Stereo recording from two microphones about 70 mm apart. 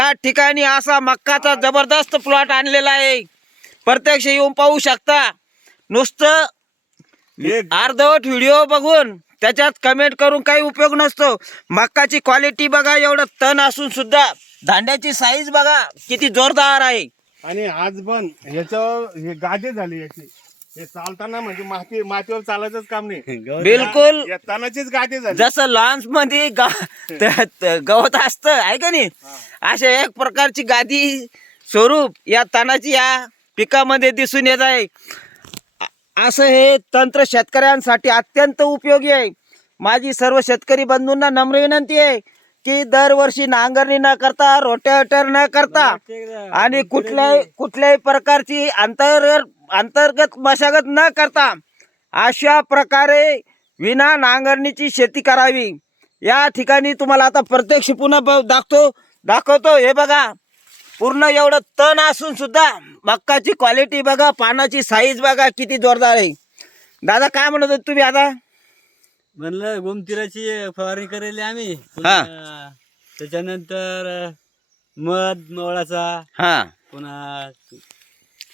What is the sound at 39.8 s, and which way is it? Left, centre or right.
Speech, left.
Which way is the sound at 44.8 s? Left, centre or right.
Left.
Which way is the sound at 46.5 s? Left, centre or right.
Left.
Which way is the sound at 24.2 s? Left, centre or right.
Centre.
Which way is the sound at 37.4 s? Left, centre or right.
Left.